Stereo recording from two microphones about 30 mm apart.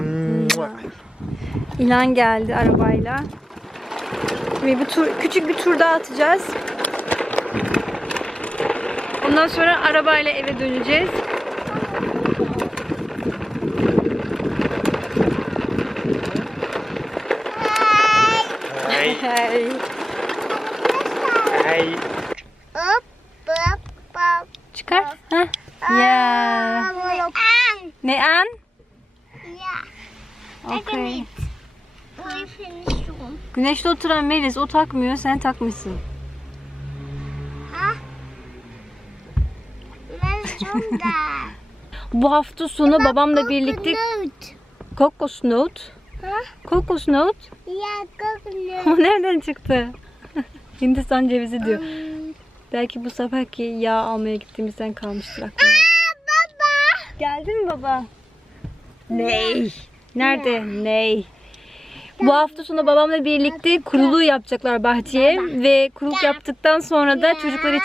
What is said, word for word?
İlan geldi arabayla. Ve bir tur, küçük bir tur daha atacağız. Ondan sonra arabayla eve döneceğiz. Hey. Hey. Hey. Çıkar. Ha? Ya. Ne an? Ya. Okay. Güneşte oturan Melis o takmıyor, sen takmışsın. Bu hafta sonu babamla birlikte kokosnot. Kokosnot? Ya kokosnot. O nereden çıktı? Hindistan cevizi diyor. Belki bu seferki yağ almaya gittiğimizden kalmıştır aklımda. Aa, baba. Geldin mi baba? Ney? Nerede? Ney? Bu hafta sonu babamla birlikte kuruluğu yapacaklar bahçeye ve kuruluk yaptıktan sonra da çocuklar için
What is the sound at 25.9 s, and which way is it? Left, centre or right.
Speech, left.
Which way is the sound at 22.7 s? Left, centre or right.
Right.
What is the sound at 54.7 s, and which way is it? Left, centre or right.
A child's voice, centre.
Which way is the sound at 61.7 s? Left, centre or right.
Centre.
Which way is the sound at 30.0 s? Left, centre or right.
Centre.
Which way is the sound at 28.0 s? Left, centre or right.
Left.